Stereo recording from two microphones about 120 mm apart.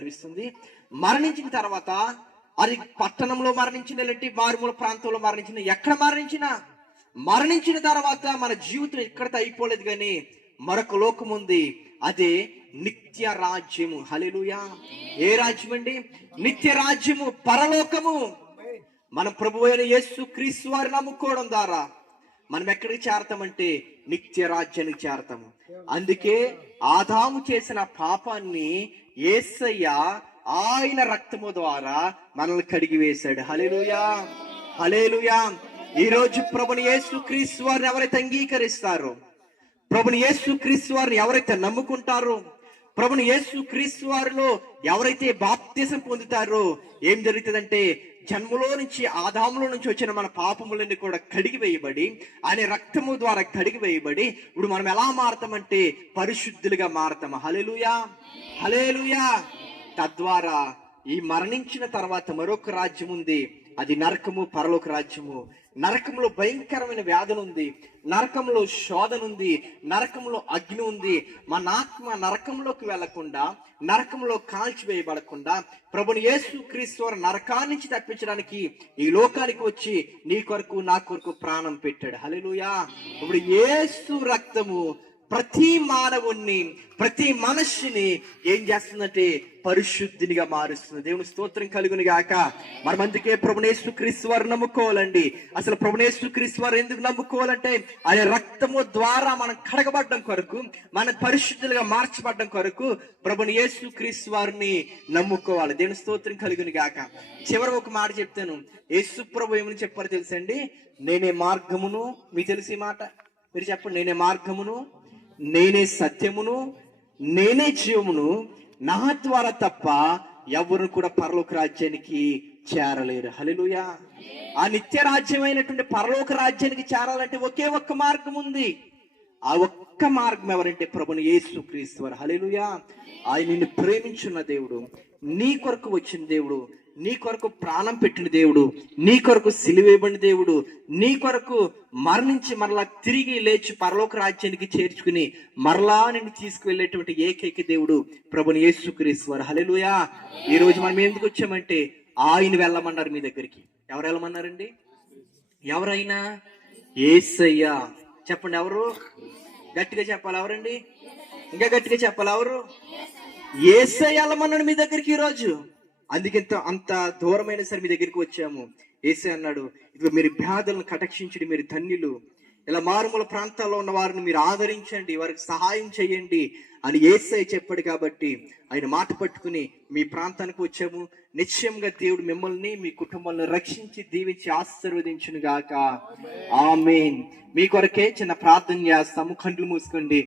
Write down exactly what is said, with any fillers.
కనిపిస్తుంది. మరణించిన తర్వాత అది పట్టణంలో మరణించిన లేటి మారుమూల ప్రాంతంలో మరణించిన, ఎక్కడ మరణించిన మరణించిన తర్వాత మన జీవితం ఎక్కడితో అయిపోలేదు, కానీ మరొక లోకం ఉంది. అదే నిత్య రాజ్యము. హల్లెలూయా. ఏ రాజ్యం అండి? నిత్య రాజ్యము, పరలోకము. మనం ప్రభు అయిన యేసు క్రీస్తు వారిని నమ్ముకోవడం ద్వారా మనం ఎక్కడికి చేరతామంటే నిత్య రాజ్యానికి చేరతాము. అందుకే ఆదాము చేసిన పాపాన్ని యేసయ్య ఆయన రక్తము ద్వారా మనల్ని కడిగి వేశాడు. హల్లెలూయా, హల్లెలూయా. ఈ రోజు ప్రభుని యేసు క్రీస్తు వారిని ఎవరైతే అంగీకరిస్తారో, ప్రభుని యేసు క్రీస్తు వారిని ఎవరైతే నమ్ముకుంటారో, ప్రభుని యేసు క్రీస్తు వారిలో ఎవరైతే బాప్తిసం పొందుతారో, ఏం జరుగుతుందంటే జన్మలో నుంచి ఆదాములో నుంచి వచ్చిన మన పాపములన్నీ కూడా కడిగి వేయబడి ఆయన రక్తము ద్వారా కడిగి వేయబడి ఇప్పుడు మనం ఎలా మారతామంటే పరిశుద్ధులుగా మారతాము. హల్లెలూయా, హల్లెలూయా. తద్వారా ఈ మరణించిన తర్వాత మరొక రాజ్యం ఉంది. అది నరకము, పరలోక రాజ్యము. నరకంలో భయంకరమైన వ్యాధన ఉంది, నరకంలో శోధన ఉంది, నరకంలో అగ్ని ఉంది. మన ఆత్మ నరకంలోకి వెళ్లకుండా, నరకంలో కాల్చివేయబడకుండా ప్రభుని యేసు క్రీస్తు వారు నరకాన్ని నుంచి తప్పించడానికి ఈ లోకానికి వచ్చి నీ కొరకు నా కొరకు ప్రాణం పెట్టాడు. హల్లెలూయా. ఇప్పుడు యేసు రక్తము ప్రతి మానవుణ్ణి, ప్రతి మనిషిని ఏం చేస్తుందంటే పరిశుద్ధినిగా మారుస్తుంది. దేవుని స్తోత్రం కలుగును గాక. మనం అందుకే ప్రభుని యేసు క్రీస్తు వారు నమ్ముకోవాలండి. అసలు ప్రభుని యేసు క్రీస్తు వారు ఎందుకు నమ్ముకోవాలంటే ఆయన రక్తము ద్వారా మనం కడగబడ్డం కొరకు, మన పరిశుద్ధులుగా మార్చబడ్డం కొరకు ప్రభుని యేసు క్రీస్తు వారిని నమ్ముకోవాలి. దేవుని స్తోత్రం కలుగును గాక. చివరి ఒక మాట చెప్తాను. యేసు ప్రభు ఏమని చెప్పారు తెలుసండి? నేనే మార్గమును, మీకు తెలిసి మాట మీరు చెప్పండి. నేనే మార్గమును, నేనే సత్యమును, నేనే జీవమును, నా ద్వారా తప్ప ఎవరు కూడా పరలోక రాజ్యానికి చేరలేరు. హల్లెలూయా. ఆ నిత్య రాజ్యమైనటువంటి పరలోక రాజ్యానికి చేరాలంటే ఒకే ఒక్క మార్గం ఉంది. ఆ ఒక్క మార్గం ఎవరంటే ప్రభుని యేసు క్రీస్తు వారు. హల్లెలూయా. ఆయన నిన్ను ప్రేమించున్న దేవుడు, నీ కొరకు వచ్చిన దేవుడు, నీ కొరకు ప్రాణం పెట్టిన దేవుడు, నీ కొరకు సిలువేయబడిన దేవుడు, నీ కొరకు మరణించి మరలా తిరిగి లేచి పరలోక రాజ్యానికి చేర్చుకుని మరలా నిన్ను తీసుకువెళ్ళేటువంటి ఏకైక దేవుడు ప్రభుని యేసుక్రీస్తు వారు. హల్లెలూయా. ఈ రోజు మనం ఎందుకు వచ్చామంటే ఆయన వెళ్ళమన్నారు మీ దగ్గరికి. ఎవరు వెళ్ళమన్నారండి? ఎవరైనా? యేసయ్య. చెప్పండి, ఎవరు? గట్టిగా చెప్పాలి. ఎవరండి? ఇంకా గట్టిగా చెప్పాలి. ఎవరు? యేసయ్య వెళ్ళమన్నాడు మీ దగ్గరికి ఈ రోజు. అందుకే అంత దూరమైన సరే మీ దగ్గరికి వచ్చాము. యేసయ్య అన్నాడు, ఇదిగో మీరు వ్యాధులను కటాక్షించండి, మీరు ధన్యులు, ఇలా మారుమూల ప్రాంతాల్లో ఉన్న వారిని మీరు ఆదరించండి, వారికి సహాయం చేయండి అని యేసయ్య చెప్పాడు. కాబట్టి ఆయన మాట పట్టుకుని మీ ప్రాంతానికి వచ్చాము. నిశ్చయంగా దేవుడు మిమ్మల్ని, మీ కుటుంబాలను రక్షించి దీవించి ఆశీర్వదించును గాక. ఆమేన్. మీ కొరకే చిన్న ప్రార్థన చేస్తాము. కళ్ళు మూసుకోండి.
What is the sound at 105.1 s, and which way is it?
Speech, 30° right (ahead or behind).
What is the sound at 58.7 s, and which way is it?
A man's voice, 35° left (ahead or behind).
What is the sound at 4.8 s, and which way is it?
A man's voice, 10° right (ahead or behind).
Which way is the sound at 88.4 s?
15° right (ahead or behind).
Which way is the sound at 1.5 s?
5° left (ahead or behind).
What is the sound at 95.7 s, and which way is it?
A man's voice, 20° right (ahead or behind).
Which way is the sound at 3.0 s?
10° right (ahead or behind).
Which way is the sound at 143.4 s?
10° right (ahead or behind).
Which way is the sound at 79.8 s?
15° right (ahead or behind).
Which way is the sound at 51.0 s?
20° right (ahead or behind).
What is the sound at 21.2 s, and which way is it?
Speech, 20° right (ahead or behind).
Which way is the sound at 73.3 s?
20° right (ahead or behind).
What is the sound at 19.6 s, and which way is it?
A man's voice, 30° left (ahead or behind).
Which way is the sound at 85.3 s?
25° right (ahead or behind).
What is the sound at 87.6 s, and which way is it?
Speech, 25° left (ahead or behind).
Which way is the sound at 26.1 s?
20° right (ahead or behind).